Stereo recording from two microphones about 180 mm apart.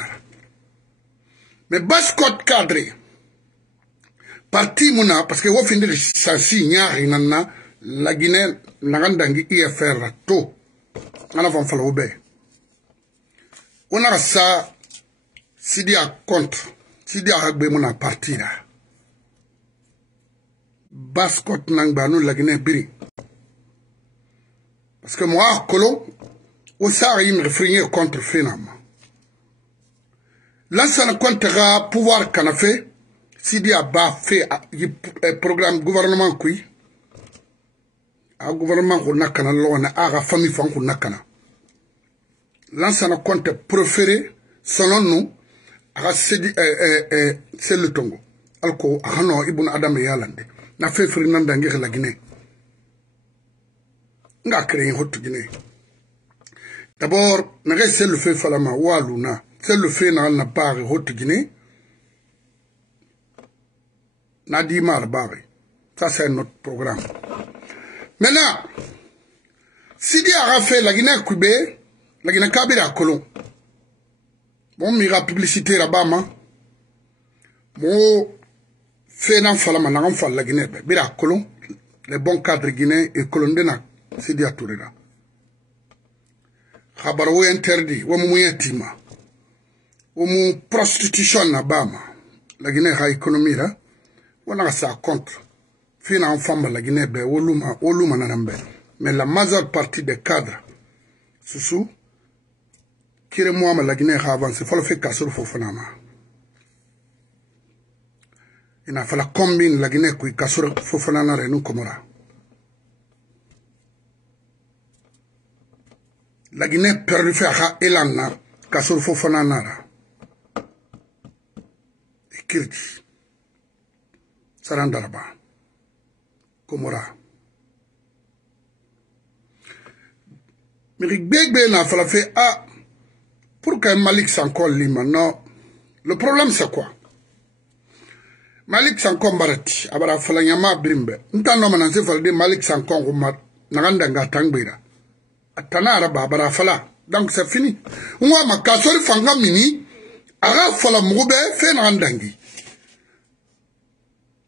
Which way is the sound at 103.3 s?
10° right (ahead or behind).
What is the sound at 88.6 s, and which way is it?
Speech, 15° right (ahead or behind).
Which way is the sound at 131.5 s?
15° right (ahead or behind).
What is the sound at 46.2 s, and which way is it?
Speech, 15° right (ahead or behind).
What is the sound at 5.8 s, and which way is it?
Speech, 10° right (ahead or behind).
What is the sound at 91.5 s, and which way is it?
A man's voice, 20° right (ahead or behind).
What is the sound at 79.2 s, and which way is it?
A man's voice, 10° right (ahead or behind).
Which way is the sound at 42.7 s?
15° right (ahead or behind).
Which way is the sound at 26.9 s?
15° right (ahead or behind).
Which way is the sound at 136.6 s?
15° right (ahead or behind).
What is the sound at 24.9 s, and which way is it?
A woman's voice, 15° right (ahead or behind).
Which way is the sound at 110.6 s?
15° right (ahead or behind).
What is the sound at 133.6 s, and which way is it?
Speech, 15° right (ahead or behind).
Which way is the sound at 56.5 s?
15° right (ahead or behind).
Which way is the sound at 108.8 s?
15° right (ahead or behind).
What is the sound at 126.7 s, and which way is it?
Speech, 15° right (ahead or behind).